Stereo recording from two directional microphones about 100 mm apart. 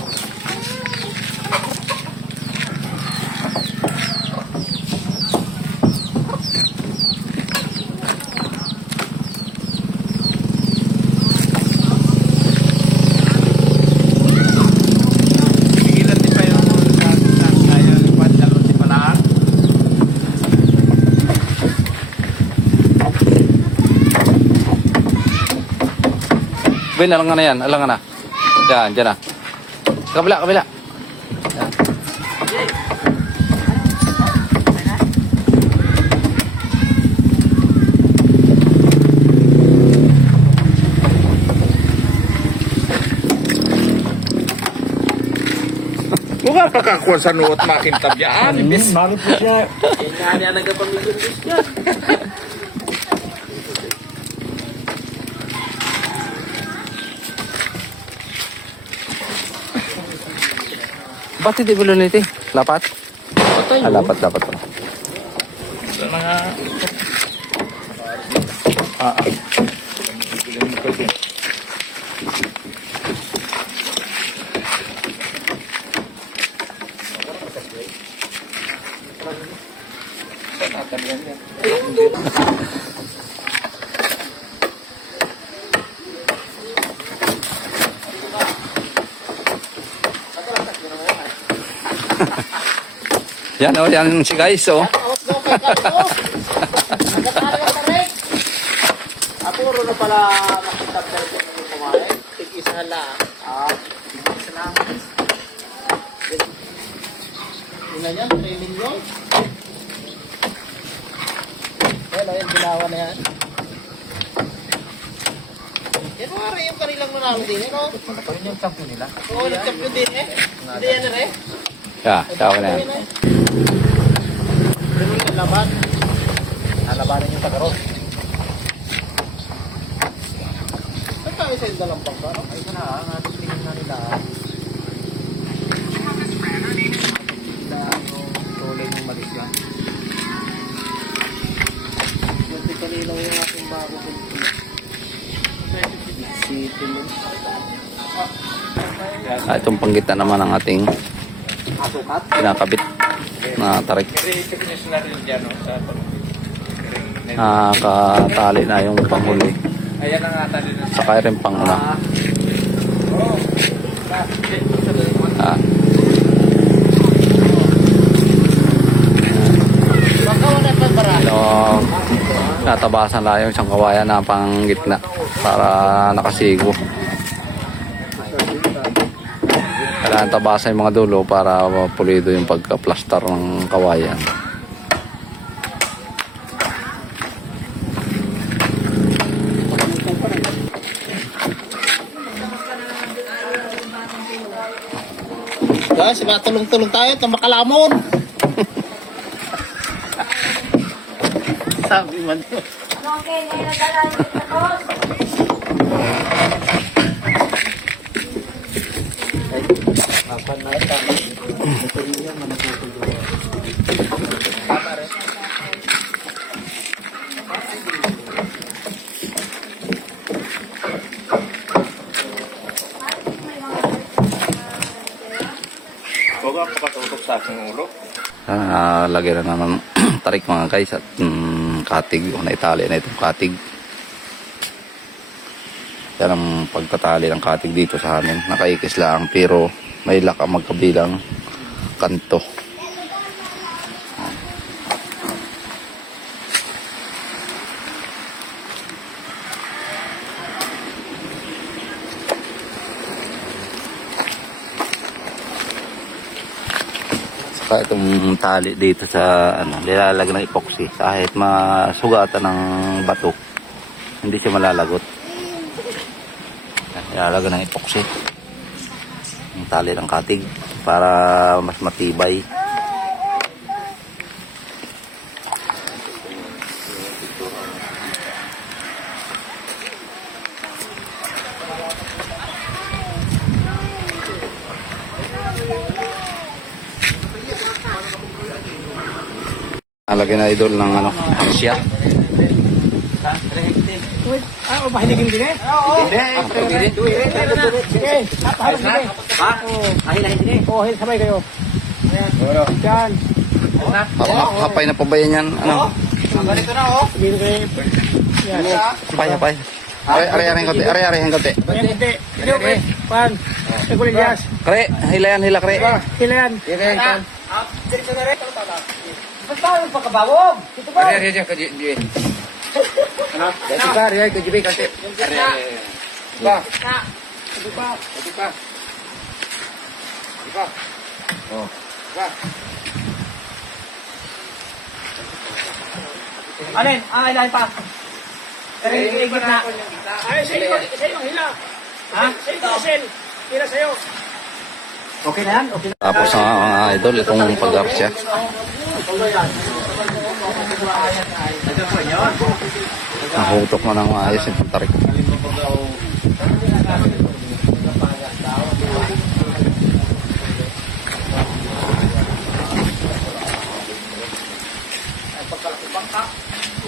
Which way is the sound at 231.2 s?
5° right (ahead or behind).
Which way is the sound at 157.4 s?
10° right (ahead or behind).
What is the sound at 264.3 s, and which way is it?
Speech, 20° left (ahead or behind).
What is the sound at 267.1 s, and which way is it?
Speech, 25° left (ahead or behind).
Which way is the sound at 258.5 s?
20° left (ahead or behind).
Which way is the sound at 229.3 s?
15° right (ahead or behind).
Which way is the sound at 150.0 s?
15° right (ahead or behind).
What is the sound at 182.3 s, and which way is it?
Speech, 10° right (ahead or behind).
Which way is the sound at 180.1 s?
Centre (ahead or behind).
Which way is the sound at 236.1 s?
30° right (ahead or behind).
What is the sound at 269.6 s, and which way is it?
Speech, 30° left (ahead or behind).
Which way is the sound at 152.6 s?
10° right (ahead or behind).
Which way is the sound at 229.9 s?
Centre (ahead or behind).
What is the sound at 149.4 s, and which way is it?
Speech, centre (ahead or behind).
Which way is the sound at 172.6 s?
15° right (ahead or behind).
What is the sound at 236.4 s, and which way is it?
Speech, 10° right (ahead or behind).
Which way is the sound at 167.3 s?
Centre (ahead or behind).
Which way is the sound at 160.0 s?
20° left (ahead or behind).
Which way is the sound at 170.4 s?
Centre (ahead or behind).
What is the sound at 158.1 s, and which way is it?
Speech, 30° right (ahead or behind).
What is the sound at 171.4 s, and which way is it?
Boat, 15° right (ahead or behind).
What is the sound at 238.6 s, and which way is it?
Speech, centre (ahead or behind).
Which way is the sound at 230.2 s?
10° right (ahead or behind).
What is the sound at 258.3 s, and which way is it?
Speech, 30° left (ahead or behind).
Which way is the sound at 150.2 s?
Centre (ahead or behind).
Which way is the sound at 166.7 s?
30° right (ahead or behind).